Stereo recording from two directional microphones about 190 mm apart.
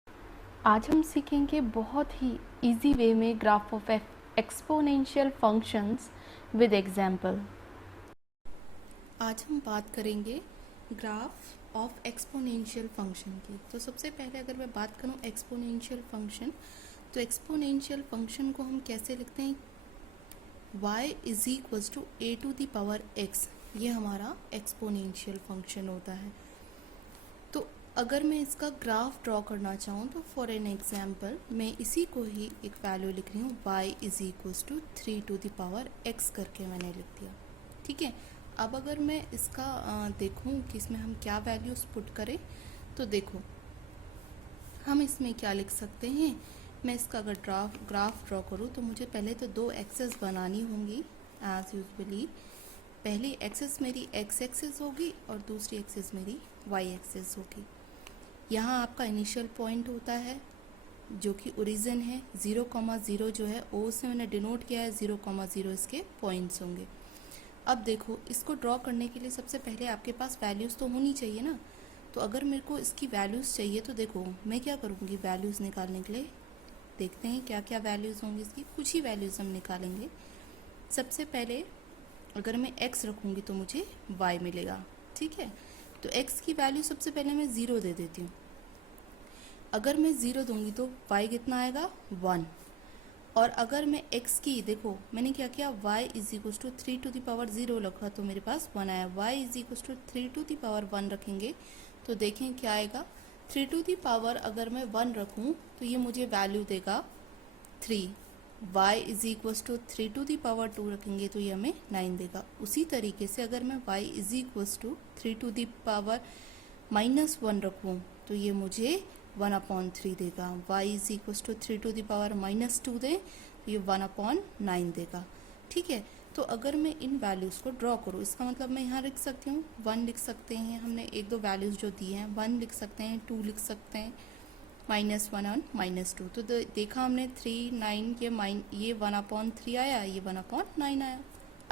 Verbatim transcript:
आज हम सीखेंगे बहुत ही इजी वे में graph of exponential functions with example. आज हम बात करेंगे ग्राफ ऑफ एक्सपोनेंशियल फंक्शन की। तो सबसे पहले अगर मैं बात करूं एक्सपोनेंशियल फंक्शन, तो एक्सपोनेंशियल फंक्शन को हम कैसे लिखते हैं, y is equals to A to the power x, ये हमारा एक्सपोनेंशियल फंक्शन होता है। तो अगर मैं इसका ग्राफ ड्रॉ करना चाहूँ तो फॉर एन एग्जाम्पल मैं इसी को ही एक वैल्यू लिख रही हूँ, y is equals to three to the power x करके मैंने लिख दिया। ठीक है, अब अगर मैं इसका देखूँ कि इसमें हम क्या वैल्यूज पुट करें, तो देखो हम इसमें क्या लिख सकते हैं। मैं इसका अगर ड्राफ ग्राफ ड्रॉ करूँ तो मुझे पहले तो दो एक्सेस बनानी होंगी एज यूजुअली। पहली एक्सेस मेरी एक्स एक्सेस होगी और दूसरी एक्सेस मेरी वाई एक्सेस होगी। यहाँ आपका इनिशियल पॉइंट होता है जो कि ओरिजिन है, ज़ीरो कॉमा ज़ीरो जो है ओ से मैंने डिनोट किया है, ज़ीरो कॉमा ज़ीरो इसके पॉइंट्स होंगे। अब देखो इसको ड्रॉ करने के लिए सबसे पहले आपके पास वैल्यूज़ तो होनी चाहिए ना। तो अगर मेरे को इसकी वैल्यूज़ चाहिए तो देखो मैं क्या करूँगी, वैल्यूज़ निकालने के लिए देखते हैं क्या क्या वैल्यूज़ होंगी इसकी। कुछ ही वैल्यूज़ हम निकालेंगे। सबसे पहले अगर मैं x रखूँगी तो मुझे y मिलेगा। ठीक है, तो x की वैल्यू सबसे पहले मैं ज़ीरो दे देती हूँ। अगर मैं ज़ीरो दूंगी तो y कितना आएगा, वन। और अगर मैं x की, देखो मैंने क्या किया, y is equals to three to the power zero रखा तो मेरे पास वन आया। y is equals to three to the power one रखेंगे तो देखें क्या आएगा। थ्री टू द पावर अगर मैं वन रखूँ तो ये मुझे वैल्यू देगा three. y is equals to three to the power to रखेंगे तो ये हमें नाइन देगा। उसी तरीके से अगर मैं y is equals to three to the power minus one रखूँ तो ये मुझे वन अपॉन थ्री देगा। y is equals to three to the power minus two दे तो ये वन अपॉन नाइन देगा। ठीक है, तो अगर मैं इन वैल्यूज़ को ड्रॉ करूँ, इसका मतलब मैं यहाँ लिख सकती हूँ वन लिख सकते हैं, हमने एक दो वैल्यूज़ जो दी हैं वन लिख सकते हैं, टू लिख सकते हैं, माइनस वन और माइनस टू। तो देखा हमने थ्री नाइन के माइन ये वन अपॉन थ्री आया, ये वन अपॉन नाइन आया।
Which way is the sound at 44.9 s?
50° right (ahead or behind).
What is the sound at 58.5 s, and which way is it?
Speech, 45° right (ahead or behind).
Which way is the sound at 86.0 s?
45° right (ahead or behind).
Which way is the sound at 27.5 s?
50° right (ahead or behind).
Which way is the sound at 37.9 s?
45° right (ahead or behind).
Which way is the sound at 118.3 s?
45° right (ahead or behind).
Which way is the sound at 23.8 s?
45° right (ahead or behind).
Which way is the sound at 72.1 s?
45° right (ahead or behind).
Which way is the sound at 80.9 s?
45° right (ahead or behind).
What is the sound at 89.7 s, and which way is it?
A woman's voice, 40° right (ahead or behind).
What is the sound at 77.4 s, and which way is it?
A woman's voice, 45° right (ahead or behind).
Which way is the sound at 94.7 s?
45° right (ahead or behind).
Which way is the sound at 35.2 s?
50° right (ahead or behind).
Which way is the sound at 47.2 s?
50° right (ahead or behind).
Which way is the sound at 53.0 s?
45° right (ahead or behind).